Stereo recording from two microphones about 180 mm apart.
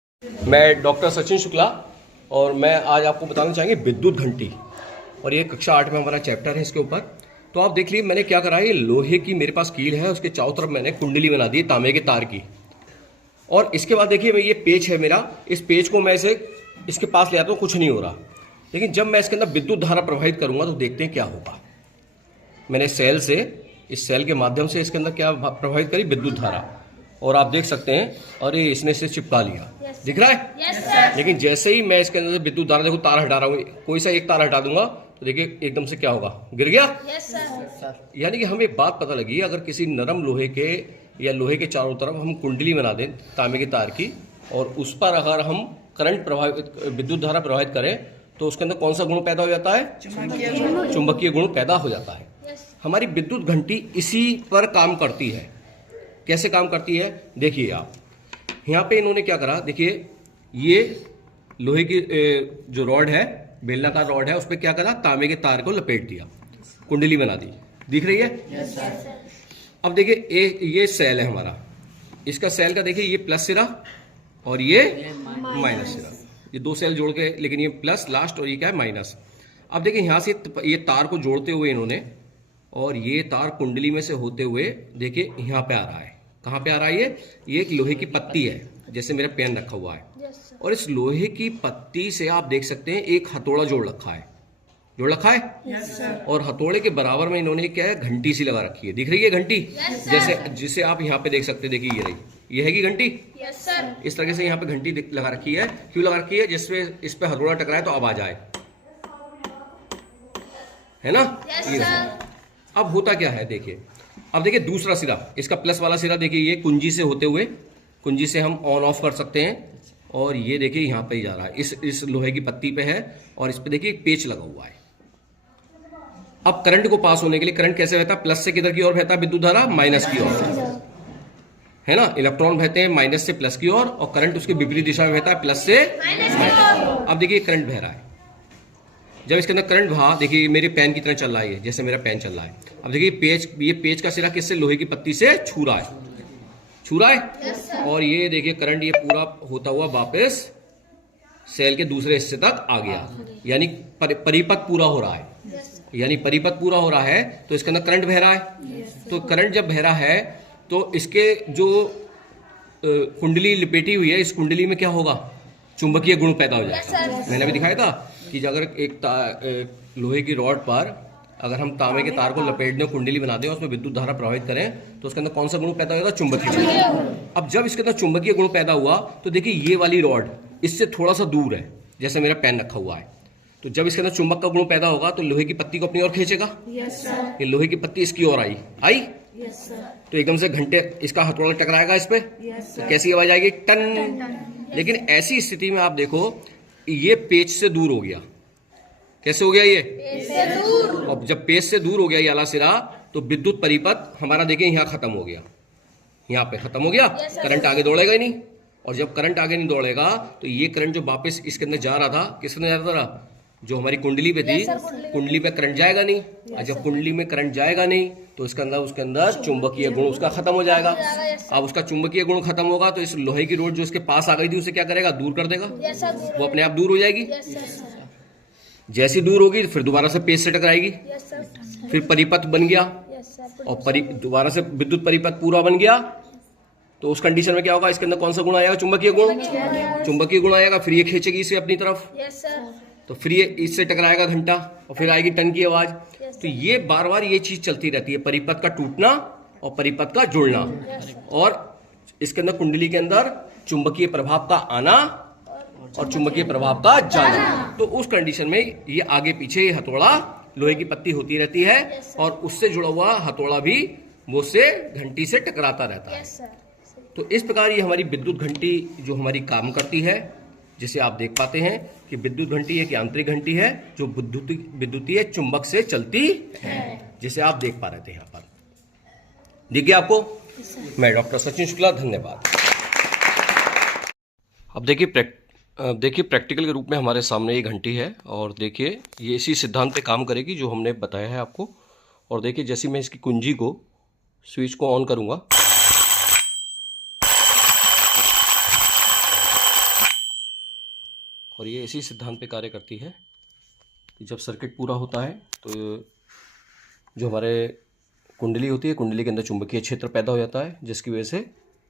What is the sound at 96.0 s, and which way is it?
Speech, 60° right (ahead or behind).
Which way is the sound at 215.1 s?
65° right (ahead or behind).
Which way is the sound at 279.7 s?
40° right (ahead or behind).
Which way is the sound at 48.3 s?
40° right (ahead or behind).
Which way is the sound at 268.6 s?
50° right (ahead or behind).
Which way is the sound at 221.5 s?
55° right (ahead or behind).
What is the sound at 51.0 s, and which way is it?
A man's voice, 40° right (ahead or behind).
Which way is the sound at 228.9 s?
50° right (ahead or behind).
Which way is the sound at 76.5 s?
70° right (ahead or behind).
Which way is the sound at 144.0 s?
60° right (ahead or behind).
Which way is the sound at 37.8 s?
50° right (ahead or behind).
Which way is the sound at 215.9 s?
60° right (ahead or behind).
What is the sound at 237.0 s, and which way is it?
A man's voice, 40° right (ahead or behind).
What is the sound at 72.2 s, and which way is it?
Speech, 60° right (ahead or behind).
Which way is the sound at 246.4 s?
60° right (ahead or behind).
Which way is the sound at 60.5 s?
65° right (ahead or behind).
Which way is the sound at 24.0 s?
45° right (ahead or behind).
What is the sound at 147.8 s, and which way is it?
A man's voice, 55° right (ahead or behind).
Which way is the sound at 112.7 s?
65° right (ahead or behind).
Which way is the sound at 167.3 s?
60° right (ahead or behind).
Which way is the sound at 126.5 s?
60° right (ahead or behind).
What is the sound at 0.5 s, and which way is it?
A man's voice, 25° right (ahead or behind).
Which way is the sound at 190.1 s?
50° right (ahead or behind).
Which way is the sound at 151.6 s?
60° right (ahead or behind).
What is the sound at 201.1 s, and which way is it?
A man's voice, 65° right (ahead or behind).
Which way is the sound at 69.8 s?
65° right (ahead or behind).